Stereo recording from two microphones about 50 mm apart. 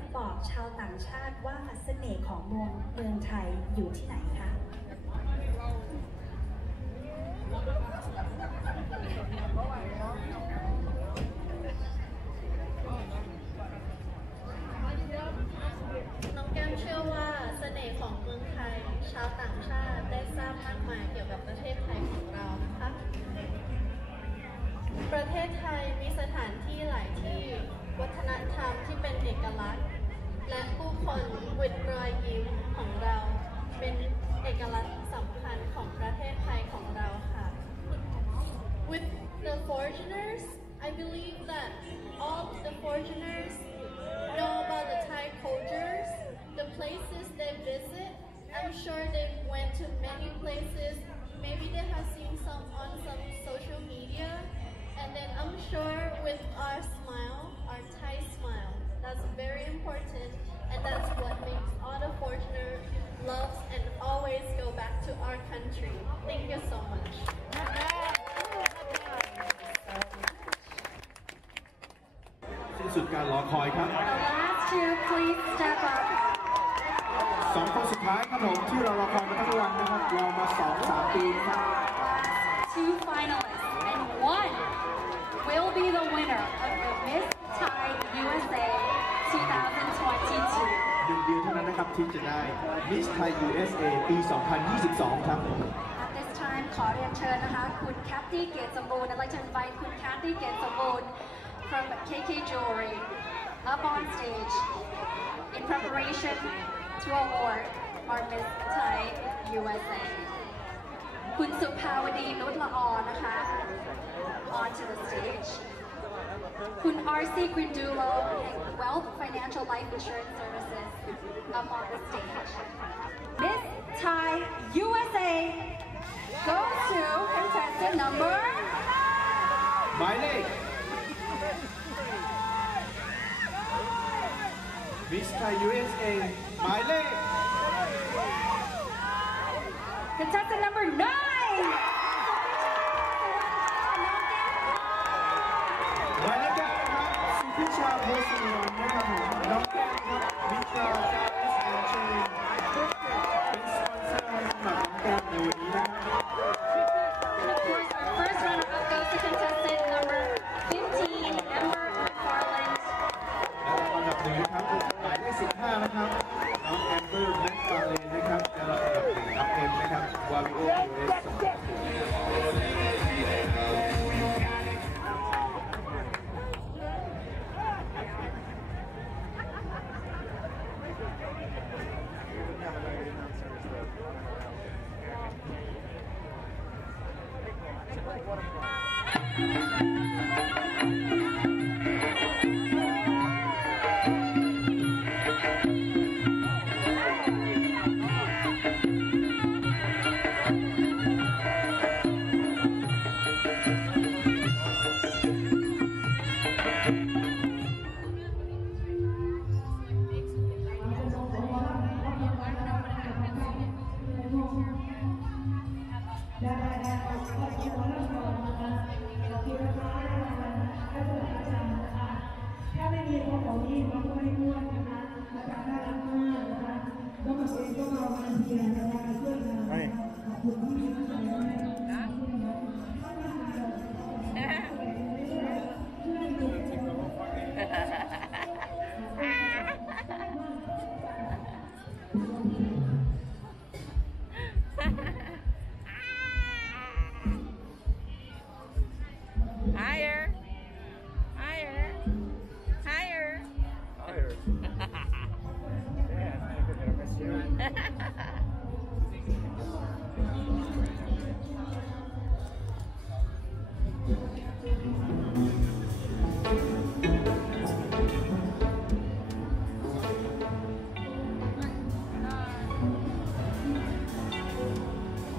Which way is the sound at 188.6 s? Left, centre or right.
Left.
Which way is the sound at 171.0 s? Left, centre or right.
Left.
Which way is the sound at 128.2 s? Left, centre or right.
Left.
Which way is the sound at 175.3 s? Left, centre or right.
Right.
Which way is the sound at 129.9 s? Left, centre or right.
Centre.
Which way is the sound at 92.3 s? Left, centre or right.
Centre.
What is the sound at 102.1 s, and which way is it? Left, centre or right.
Speech, centre.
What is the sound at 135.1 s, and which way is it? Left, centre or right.
A man's voice, left.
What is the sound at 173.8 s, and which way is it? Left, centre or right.
Music, left.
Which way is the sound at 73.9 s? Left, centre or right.
Left.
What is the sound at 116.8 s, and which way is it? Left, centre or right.
A man's voice, centre.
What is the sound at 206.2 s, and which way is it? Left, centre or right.
Music, left.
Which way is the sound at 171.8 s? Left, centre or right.
Left.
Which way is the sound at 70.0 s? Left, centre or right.
Right.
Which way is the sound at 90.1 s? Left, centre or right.
Centre.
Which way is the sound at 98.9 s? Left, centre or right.
Centre.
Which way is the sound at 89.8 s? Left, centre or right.
Centre.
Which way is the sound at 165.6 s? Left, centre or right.
Left.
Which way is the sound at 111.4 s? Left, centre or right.
Left.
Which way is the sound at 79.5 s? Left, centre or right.
Left.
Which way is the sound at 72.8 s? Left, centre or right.
Left.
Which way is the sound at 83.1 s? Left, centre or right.
Left.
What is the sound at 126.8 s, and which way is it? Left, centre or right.
Speech, right.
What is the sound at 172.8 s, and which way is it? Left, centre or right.
Music, right.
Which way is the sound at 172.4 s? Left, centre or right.
Left.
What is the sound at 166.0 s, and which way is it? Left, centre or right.
Crowd, left.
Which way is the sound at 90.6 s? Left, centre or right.
Left.